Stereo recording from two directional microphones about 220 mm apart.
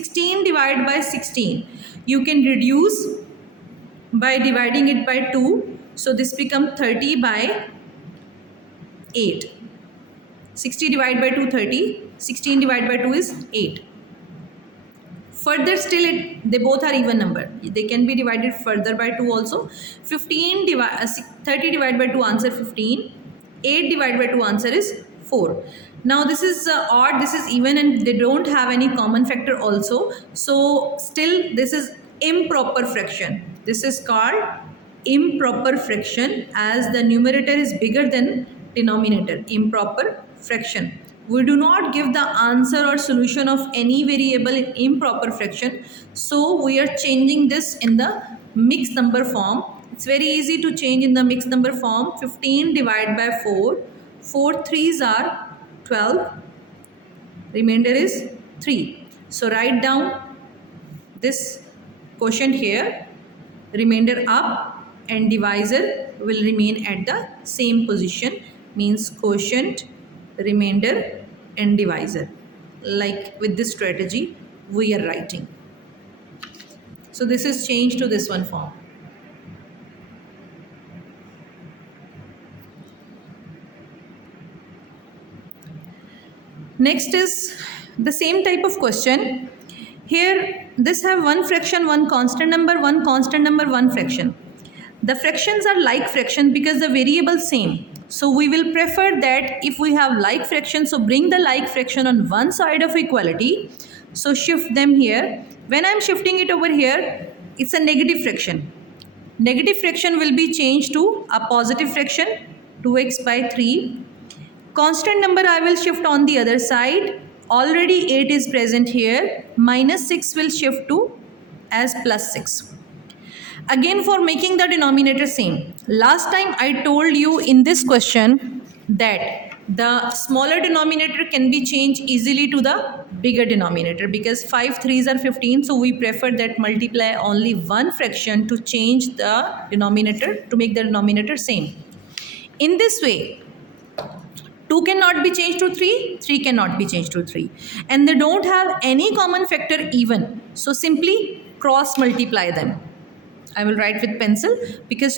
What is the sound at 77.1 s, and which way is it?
A woman's voice, 45° right (ahead or behind).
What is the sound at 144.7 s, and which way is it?
A woman's voice, 50° right (ahead or behind).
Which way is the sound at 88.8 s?
50° right (ahead or behind).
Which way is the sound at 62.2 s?
45° right (ahead or behind).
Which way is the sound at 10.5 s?
45° right (ahead or behind).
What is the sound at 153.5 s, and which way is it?
A woman's voice, 45° right (ahead or behind).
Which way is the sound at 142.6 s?
50° right (ahead or behind).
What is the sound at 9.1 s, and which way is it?
A woman's voice, 45° right (ahead or behind).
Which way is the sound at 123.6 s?
50° right (ahead or behind).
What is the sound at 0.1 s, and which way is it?
A woman's voice, 45° right (ahead or behind).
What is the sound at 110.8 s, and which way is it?
A woman's voice, 45° right (ahead or behind).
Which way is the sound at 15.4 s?
45° right (ahead or behind).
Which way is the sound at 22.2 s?
45° right (ahead or behind).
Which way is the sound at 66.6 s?
45° right (ahead or behind).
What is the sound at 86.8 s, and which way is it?
A woman's voice, 50° right (ahead or behind).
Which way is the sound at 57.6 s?
45° right (ahead or behind).